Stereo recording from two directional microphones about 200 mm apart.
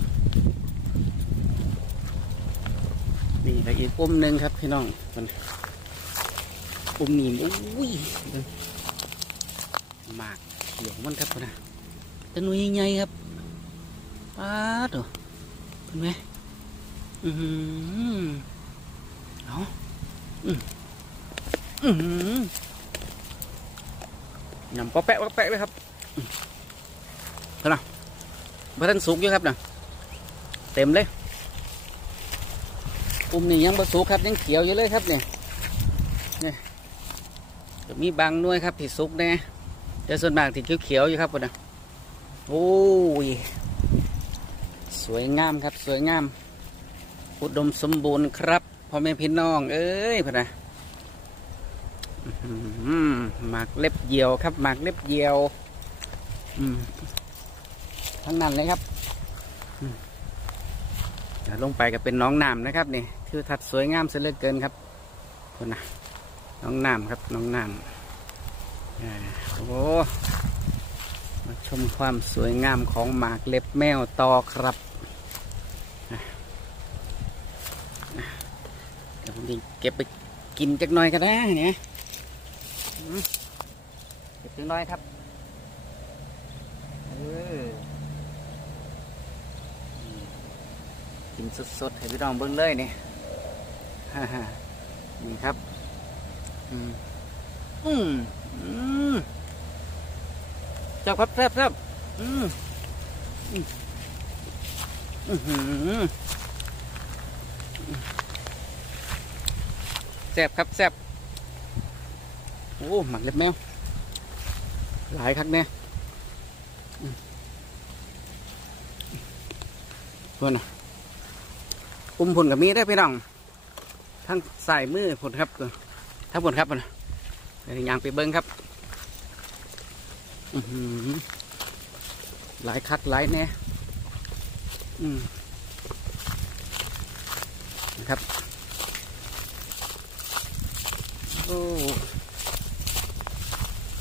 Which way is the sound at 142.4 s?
25° left (ahead or behind).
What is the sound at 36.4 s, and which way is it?
Speech, 15° left (ahead or behind).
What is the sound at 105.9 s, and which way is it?
Speech, 5° right (ahead or behind).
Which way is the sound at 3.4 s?
10° left (ahead or behind).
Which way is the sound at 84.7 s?
10° left (ahead or behind).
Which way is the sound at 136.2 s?
25° left (ahead or behind).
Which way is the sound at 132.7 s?
20° left (ahead or behind).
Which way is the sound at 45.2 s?
20° left (ahead or behind).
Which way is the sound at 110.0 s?
Centre (ahead or behind).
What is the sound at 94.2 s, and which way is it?
Speech, 10° left (ahead or behind).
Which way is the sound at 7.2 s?
35° left (ahead or behind).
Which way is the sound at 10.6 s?
30° left (ahead or behind).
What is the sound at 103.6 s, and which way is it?
Speech, 40° left (ahead or behind).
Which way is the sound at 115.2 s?
20° left (ahead or behind).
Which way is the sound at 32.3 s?
35° left (ahead or behind).